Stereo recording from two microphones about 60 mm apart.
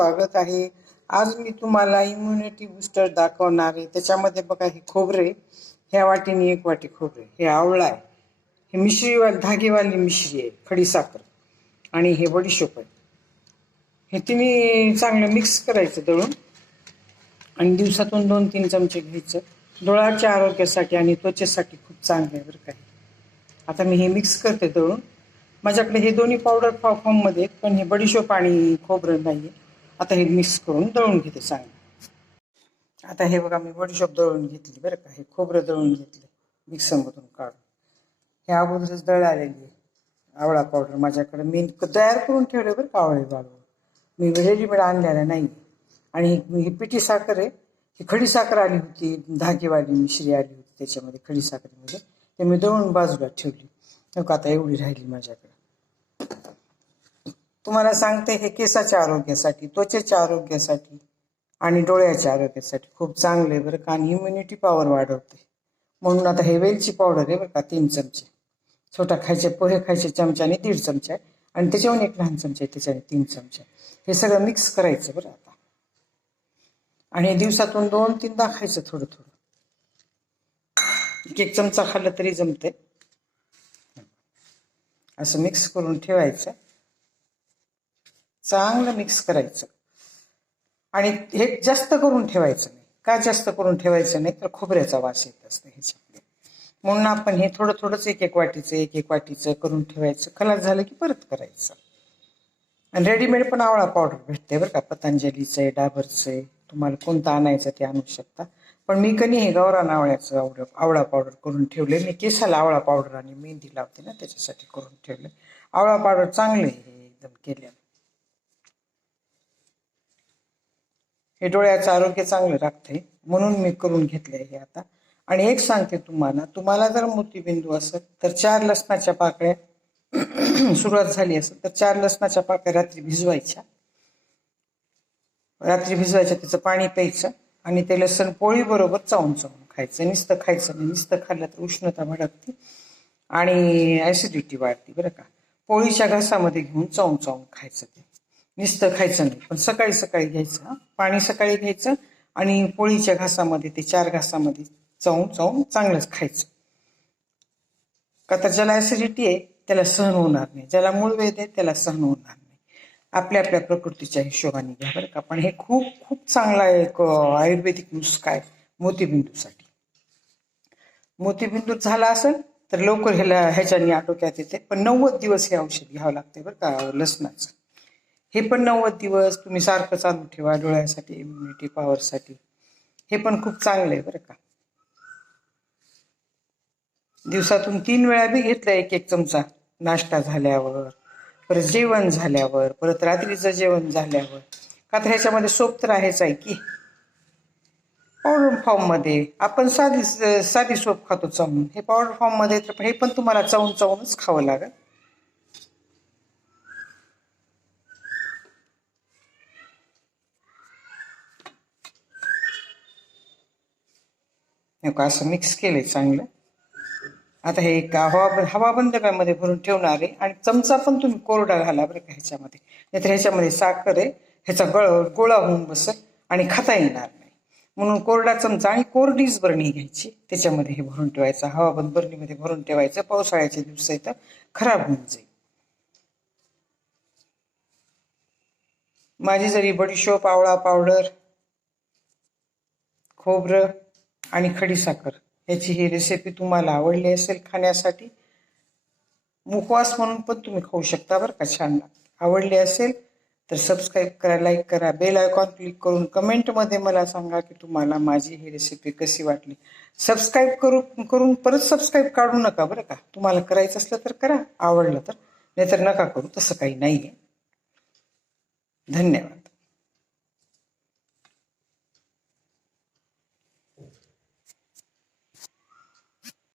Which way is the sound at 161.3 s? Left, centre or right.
Centre.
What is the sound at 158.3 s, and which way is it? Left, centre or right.
A man's voice, left.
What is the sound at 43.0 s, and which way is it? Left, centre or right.
Speech, left.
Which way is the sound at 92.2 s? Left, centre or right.
Left.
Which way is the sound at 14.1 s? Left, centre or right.
Left.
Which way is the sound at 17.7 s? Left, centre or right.
Left.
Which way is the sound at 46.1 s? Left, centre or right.
Left.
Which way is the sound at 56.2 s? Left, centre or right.
Left.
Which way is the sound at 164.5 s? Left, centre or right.
Centre.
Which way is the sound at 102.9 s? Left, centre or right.
Left.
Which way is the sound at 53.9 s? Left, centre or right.
Left.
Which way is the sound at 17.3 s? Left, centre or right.
Left.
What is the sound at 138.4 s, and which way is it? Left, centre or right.
A man's voice, centre.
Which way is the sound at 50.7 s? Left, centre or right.
Left.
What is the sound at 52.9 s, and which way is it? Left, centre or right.
A woman's voice, left.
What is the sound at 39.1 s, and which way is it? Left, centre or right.
A man's voice, left.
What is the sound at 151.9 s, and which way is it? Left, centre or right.
A man's voice, centre.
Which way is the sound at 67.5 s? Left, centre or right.
Left.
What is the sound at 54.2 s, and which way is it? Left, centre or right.
Speech, left.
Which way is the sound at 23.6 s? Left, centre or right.
Left.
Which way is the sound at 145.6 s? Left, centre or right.
Centre.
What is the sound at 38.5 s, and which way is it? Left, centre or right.
Speech, left.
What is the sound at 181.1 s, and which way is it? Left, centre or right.
Speech, centre.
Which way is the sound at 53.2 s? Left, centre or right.
Left.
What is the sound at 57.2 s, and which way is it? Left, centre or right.
A woman's voice, left.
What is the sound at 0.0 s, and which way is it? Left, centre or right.
Speech, left.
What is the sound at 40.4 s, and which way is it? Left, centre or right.
Speech, left.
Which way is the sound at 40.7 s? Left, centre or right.
Left.